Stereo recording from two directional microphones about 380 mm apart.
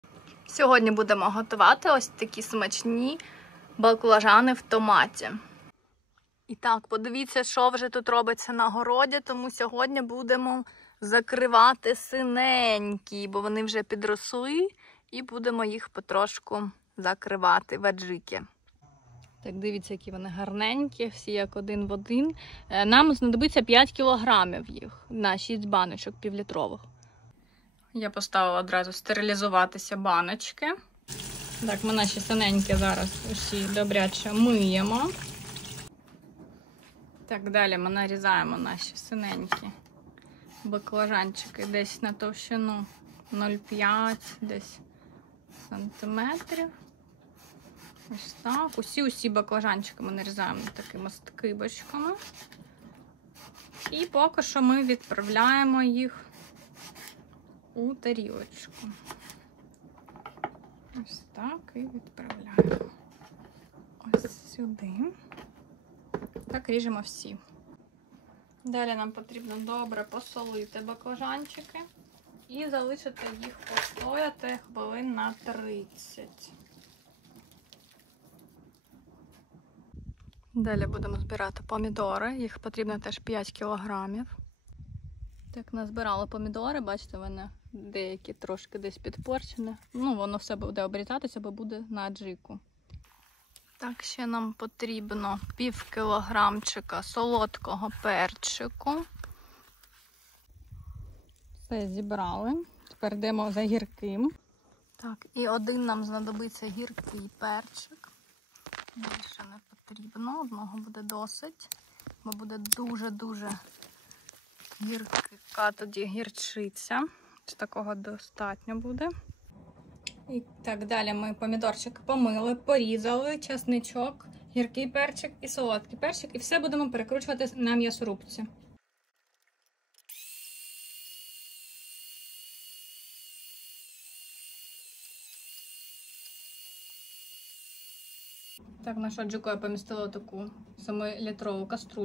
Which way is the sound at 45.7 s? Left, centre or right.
Right.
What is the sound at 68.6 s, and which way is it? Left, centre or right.
Speech, centre.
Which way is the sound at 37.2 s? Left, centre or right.
Right.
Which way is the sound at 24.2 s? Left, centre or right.
Centre.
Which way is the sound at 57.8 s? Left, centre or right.
Right.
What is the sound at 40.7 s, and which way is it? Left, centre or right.
Speech, right.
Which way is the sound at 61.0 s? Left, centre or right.
Right.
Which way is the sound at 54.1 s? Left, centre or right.
Right.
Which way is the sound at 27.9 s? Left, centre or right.
Centre.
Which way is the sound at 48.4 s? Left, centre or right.
Right.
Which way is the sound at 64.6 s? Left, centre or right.
Right.